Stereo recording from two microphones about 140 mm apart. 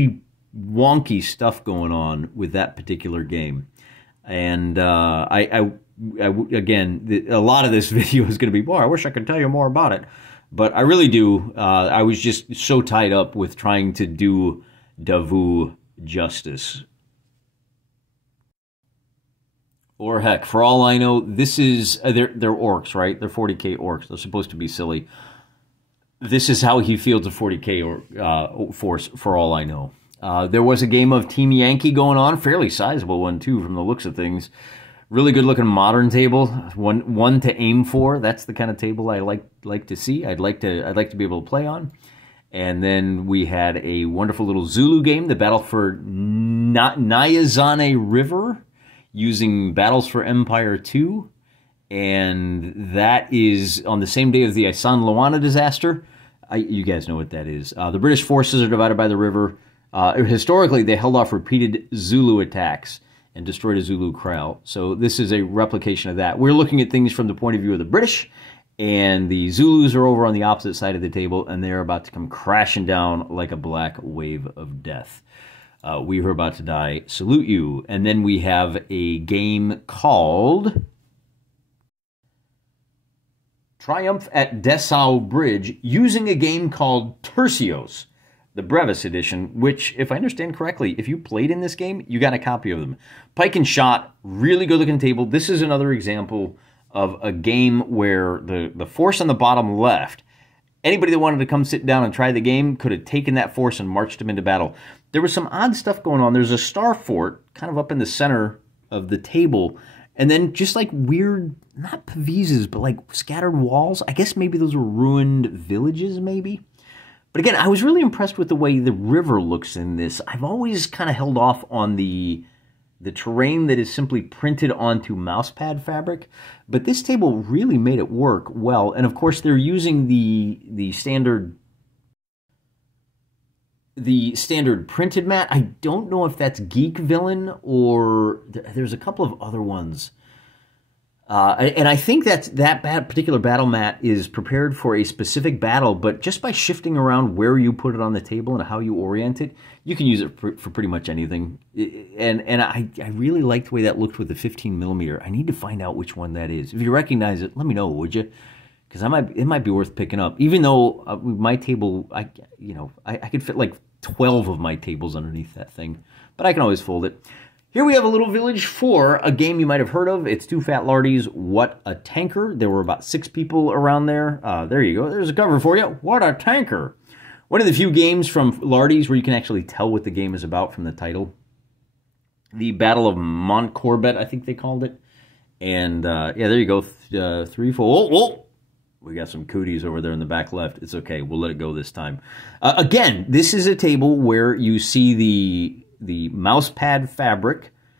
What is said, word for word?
wonky stuff going on with that particular game. And uh, I, I, I, again, the, a lot of this video is going to be, boy, I wish I could tell you more about it. But I really do. Uh, I was just so tied up with trying to do Davout justice. Or heck, for all I know, this is, uh, they're, they're orcs, right? They're forty K orcs. They're supposed to be silly. This is how he fields a forty K or, uh, force, for all I know. Uh, there was a game of Team Yankee going on, fairly sizable one too from the looks of things. Really good looking modern table, one one to aim for. That's the kind of table I like like to see. I'd like to I'd like to be able to play on. And then we had a wonderful little Zulu game, the Battle for Nyazane River, using Battles for Empire two, and that is on the same day of the Isan Loana disaster. I, you guys know what that is. Uh, the British forces are divided by the river. Uh, historically, they held off repeated Zulu attacks and destroyed a Zulu kraal. So this is a replication of that. We're looking at things from the point of view of the British, and the Zulus are over on the opposite side of the table, and they're about to come crashing down like a black wave of death. Uh, we were about to die. Salute you. And then we have a game called Triumph at Dessau Bridge, using a game called Tercios, the Brevis edition, which, if I understand correctly, if you played in this game, you got a copy of them. Pike and Shot, really good-looking table. This is another example of a game where the, the force on the bottom left, anybody that wanted to come sit down and try the game could have taken that force and marched them into battle. There was some odd stuff going on. There's a star fort kind of up in the center of the table, and then just like weird, not pavises, but like scattered walls. I guess maybe those were ruined villages, maybe. But again, I was really impressed with the way the river looks in this. I've always kind of held off on the, the terrain that is simply printed onto mousepad fabric. But this table really made it work well. And of course, they're using the, the standard the standard printed mat. I don't know if that's Geek Villain or th there's a couple of other ones. Uh, and I think that that particular battle mat is prepared for a specific battle, but just by shifting around where you put it on the table and how you orient it, you can use it for, for pretty much anything. And and I, I really liked the way that looked with the fifteen millimeter. I need to find out which one that is. If you recognize it, let me know, would you? Because I might it might be worth picking up. Even though uh, my table, I you know I, I could fit like twelve of my tables underneath that thing, but I can always fold it. Here we have a little village for a game you might have heard of. It's Two Fat Lardies, What a Tanker. There were about six people around there. Uh, there you go. There's a cover for you. What a Tanker. One of the few games from Lardies where you can actually tell what the game is about from the title. The Battle of Montcorbet, I think they called it. And, uh, yeah, there you go. Th uh, three, four. Oh, oh. We got some cooties over there in the back left. It's okay. We'll let it go this time. Uh, again, this is a table where you see the... the mouse pad fabric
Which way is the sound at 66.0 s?
30° left (ahead or behind).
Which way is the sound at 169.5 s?
15° left (ahead or behind).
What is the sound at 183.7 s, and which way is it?
Speech, 45° left (ahead or behind).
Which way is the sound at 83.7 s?
25° left (ahead or behind).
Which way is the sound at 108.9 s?
50° left (ahead or behind).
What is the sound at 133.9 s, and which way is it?
Speech, 35° left (ahead or behind).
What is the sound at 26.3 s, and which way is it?
Speech, 30° left (ahead or behind).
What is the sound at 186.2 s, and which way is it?
Speech, 5° left (ahead or behind).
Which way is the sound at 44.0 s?
30° left (ahead or behind).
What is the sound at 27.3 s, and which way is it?
Speech, 55° left (ahead or behind).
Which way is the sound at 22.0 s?
40° left (ahead or behind).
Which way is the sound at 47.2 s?
35° left (ahead or behind).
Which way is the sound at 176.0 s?
45° left (ahead or behind).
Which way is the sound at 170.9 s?
10° left (ahead or behind).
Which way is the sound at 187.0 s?
25° left (ahead or behind).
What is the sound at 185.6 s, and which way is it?
Speech, 35° left (ahead or behind).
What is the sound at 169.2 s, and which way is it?
Speech, 35° left (ahead or behind).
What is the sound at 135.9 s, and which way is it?
Speech, 45° left (ahead or behind).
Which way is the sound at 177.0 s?
15° left (ahead or behind).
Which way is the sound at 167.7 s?
40° left (ahead or behind).